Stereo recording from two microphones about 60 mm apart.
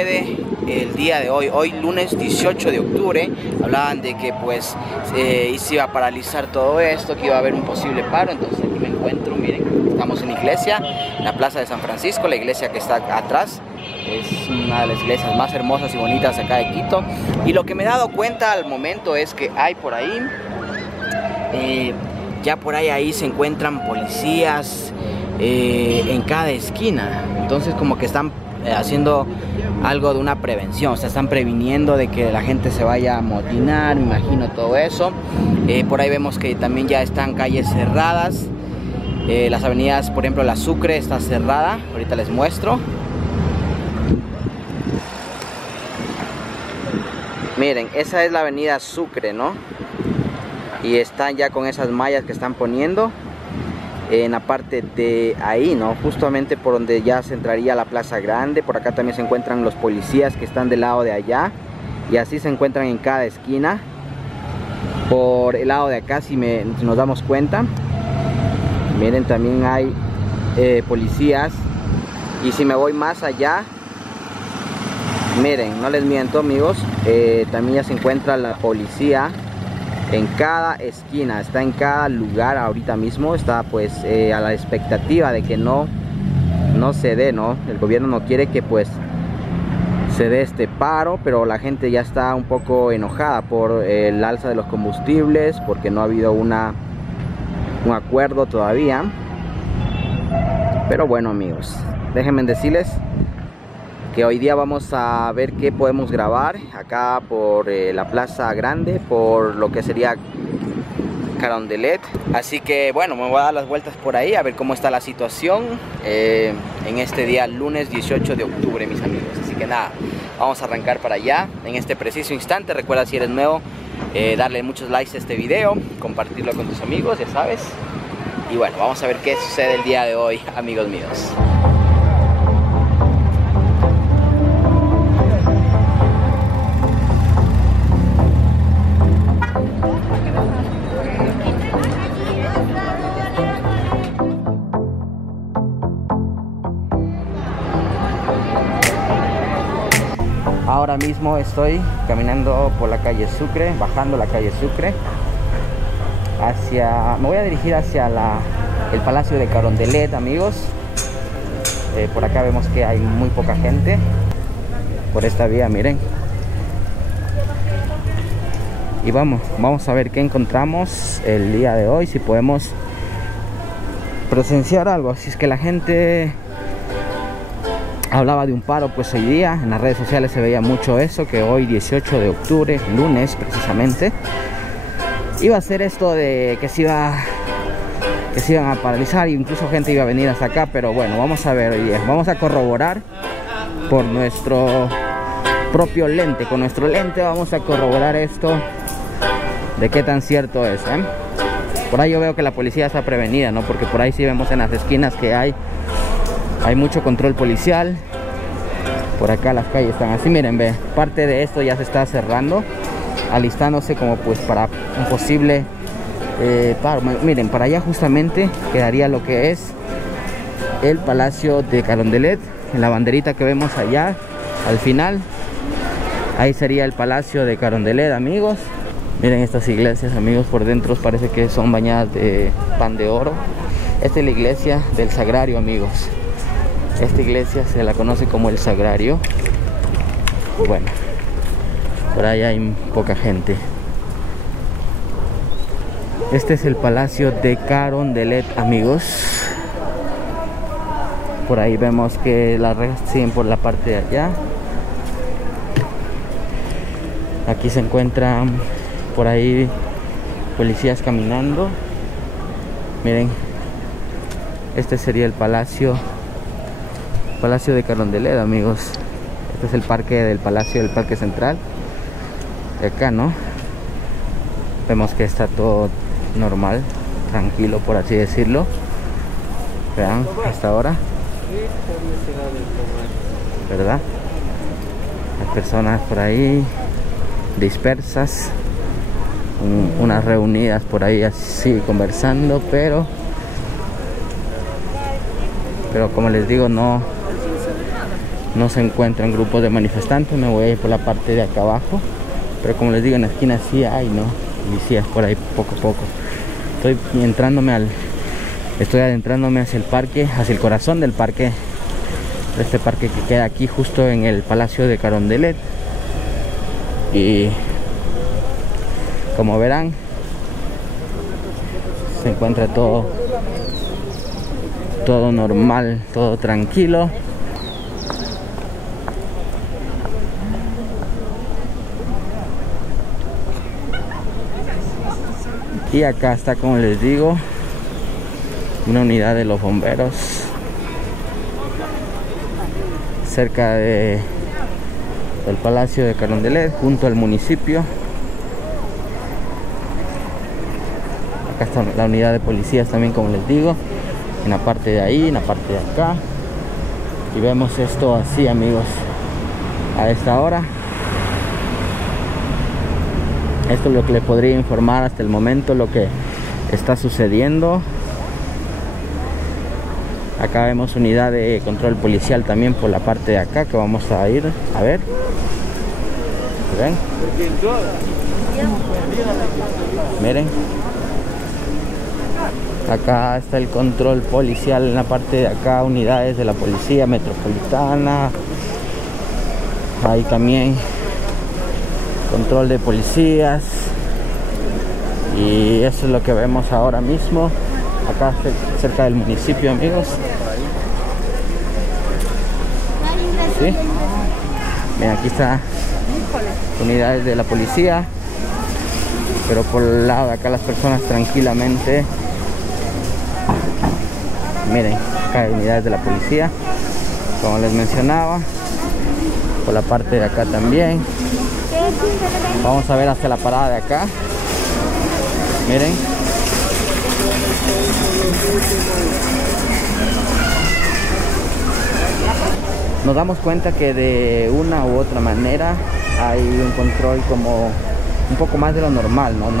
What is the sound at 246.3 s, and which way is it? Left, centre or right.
Speech, left.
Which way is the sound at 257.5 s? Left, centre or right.
Left.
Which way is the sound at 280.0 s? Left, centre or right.
Left.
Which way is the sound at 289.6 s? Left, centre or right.
Left.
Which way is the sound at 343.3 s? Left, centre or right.
Left.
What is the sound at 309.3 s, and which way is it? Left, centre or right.
Speech, left.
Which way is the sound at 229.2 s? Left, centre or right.
Left.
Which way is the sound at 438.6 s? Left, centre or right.
Right.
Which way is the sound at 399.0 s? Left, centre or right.
Left.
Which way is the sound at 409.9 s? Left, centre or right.
Left.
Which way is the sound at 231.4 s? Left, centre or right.
Left.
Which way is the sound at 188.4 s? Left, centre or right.
Left.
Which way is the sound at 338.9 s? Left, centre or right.
Left.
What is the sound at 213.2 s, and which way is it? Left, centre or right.
Speech, left.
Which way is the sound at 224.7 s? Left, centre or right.
Left.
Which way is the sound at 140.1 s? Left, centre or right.
Centre.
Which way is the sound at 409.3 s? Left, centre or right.
Left.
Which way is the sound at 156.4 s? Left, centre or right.
Right.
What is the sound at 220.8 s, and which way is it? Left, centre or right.
Speech, left.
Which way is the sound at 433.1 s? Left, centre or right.
Right.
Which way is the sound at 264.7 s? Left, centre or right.
Left.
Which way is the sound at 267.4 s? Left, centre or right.
Left.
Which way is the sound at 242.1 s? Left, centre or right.
Left.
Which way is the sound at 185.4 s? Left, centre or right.
Left.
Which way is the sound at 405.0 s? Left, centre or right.
Left.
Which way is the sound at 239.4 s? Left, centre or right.
Left.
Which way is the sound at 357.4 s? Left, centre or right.
Left.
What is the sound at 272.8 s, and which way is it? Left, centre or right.
Speech, left.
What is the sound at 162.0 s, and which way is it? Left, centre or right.
Speech, right.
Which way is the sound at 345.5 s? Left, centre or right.
Left.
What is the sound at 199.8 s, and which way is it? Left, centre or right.
Speech, left.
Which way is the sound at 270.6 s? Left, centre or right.
Left.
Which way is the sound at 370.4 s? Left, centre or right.
Left.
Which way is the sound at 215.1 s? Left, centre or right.
Left.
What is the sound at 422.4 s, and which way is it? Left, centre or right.
Speech, left.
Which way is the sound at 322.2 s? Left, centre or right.
Left.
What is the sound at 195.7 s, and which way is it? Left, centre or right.
Speech, left.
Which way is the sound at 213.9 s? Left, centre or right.
Left.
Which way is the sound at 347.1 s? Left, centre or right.
Left.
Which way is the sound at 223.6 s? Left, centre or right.
Left.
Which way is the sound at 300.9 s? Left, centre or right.
Left.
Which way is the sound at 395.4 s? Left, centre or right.
Left.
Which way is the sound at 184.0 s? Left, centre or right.
Left.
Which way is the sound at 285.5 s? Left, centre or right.
Left.